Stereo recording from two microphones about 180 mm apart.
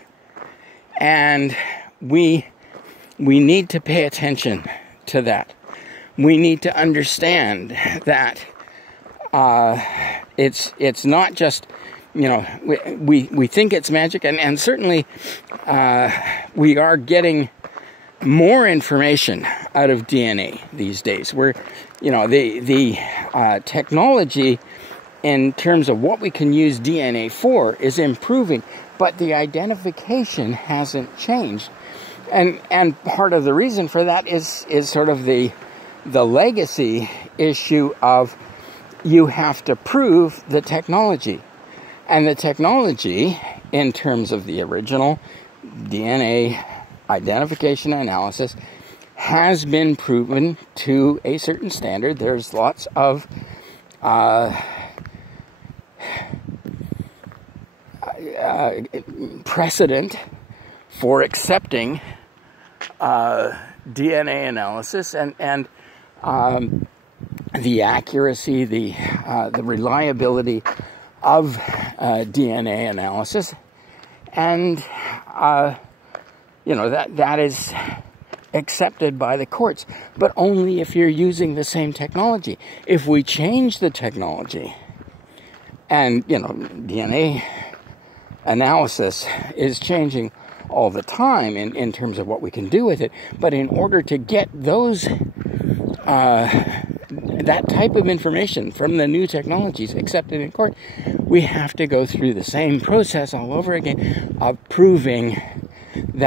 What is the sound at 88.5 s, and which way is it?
Speech, 25° left (ahead or behind).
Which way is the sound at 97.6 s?
30° left (ahead or behind).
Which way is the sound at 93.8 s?
35° left (ahead or behind).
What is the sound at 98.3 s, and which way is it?
Speech, 40° left (ahead or behind).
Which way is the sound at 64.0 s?
15° right (ahead or behind).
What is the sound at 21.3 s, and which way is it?
Speech, 55° left (ahead or behind).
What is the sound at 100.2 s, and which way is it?
Speech, 65° left (ahead or behind).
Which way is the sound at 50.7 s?
25° left (ahead or behind).